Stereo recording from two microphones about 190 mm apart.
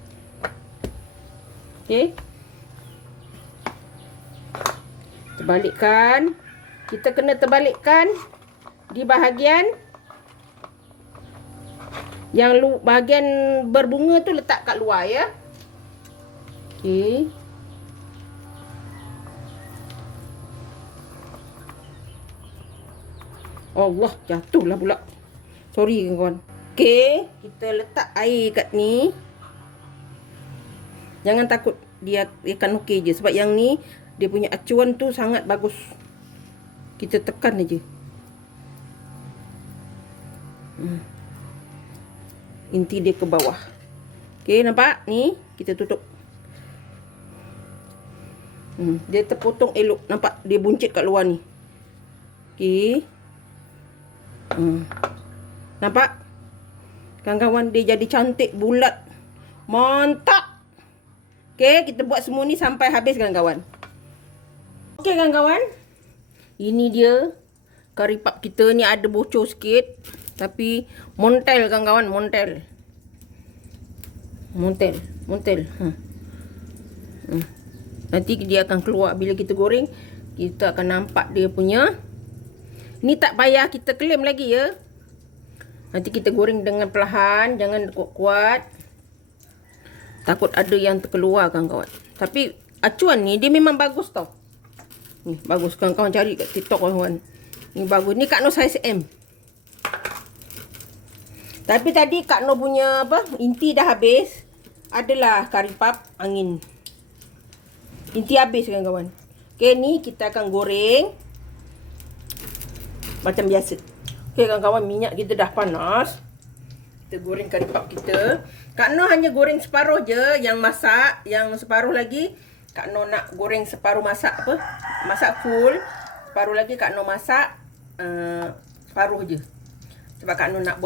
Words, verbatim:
Okay. Terbalikkan. Kita kena terbalikkan di bahagian yang lu, bahagian berbunga tu letak kat luar ya. Okey. Allah, jatuhlah pula. Sorry kawan. Okey, kita letak air kat ni. Jangan takut dia, dia akan okey je. Sebab yang ni dia punya acuan tu sangat bagus. Kita tekan aja. Hmm. Inti dia ke bawah. Okey, nampak? Ni kita tutup. Hmm, dia terpotong elok. Nampak dia buncit kat luar ni. Okey. Hmm. Nampak? Kawan-kawan, dia jadi cantik, bulat. Mantap. Okey, kita buat semua ni sampai habis kawan-kawan. Okey kawan-kawan. Ini dia kari puff kita ni, ada bocor sikit. Tapi montel kawan-kawan, montel. Montel, montel. Hmm. Hmm. Nanti dia akan keluar bila kita goreng. Kita akan nampak dia punya. Ni tak payah kita klaim lagi ya. Nanti kita goreng dengan perlahan, jangan kuat-kuat. Takut ada yang terkeluar kawan-kawan. Tapi acuan ni dia memang bagus tau. Ni bagus, kawan-kawan cari kat TikTok kawan-kawan. Ni bagus. Ni Kak Noh saiz M. Tapi tadi Kak Noh punya apa? Inti dah habis. Adalah kari puff angin. Inti habis kawan-kawan. Okey, ni kita akan goreng macam biasa. Okey kawan-kawan, minyak kita dah panas. Kita goreng kari puff kita. Kak Noh hanya goreng separuh je yang masak. Yang separuh lagi Kak Noh nak goreng separuh masak apa? Masak full. Separuh lagi Kak Noh masak uh, separuh je. Sebab Kak Noh nak buat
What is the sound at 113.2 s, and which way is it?
Speech, 35° left (ahead or behind).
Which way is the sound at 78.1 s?
60° left (ahead or behind).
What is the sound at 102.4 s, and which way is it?
Speech, 20° left (ahead or behind).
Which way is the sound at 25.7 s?
50° left (ahead or behind).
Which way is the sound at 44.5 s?
45° left (ahead or behind).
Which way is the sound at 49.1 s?
55° left (ahead or behind).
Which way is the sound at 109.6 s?
45° left (ahead or behind).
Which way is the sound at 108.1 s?
35° left (ahead or behind).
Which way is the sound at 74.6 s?
65° left (ahead or behind).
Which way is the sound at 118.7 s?
65° left (ahead or behind).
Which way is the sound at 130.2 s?
65° left (ahead or behind).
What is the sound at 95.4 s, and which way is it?
Speech, 40° left (ahead or behind).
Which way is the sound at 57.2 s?
50° left (ahead or behind).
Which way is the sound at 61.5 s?
45° left (ahead or behind).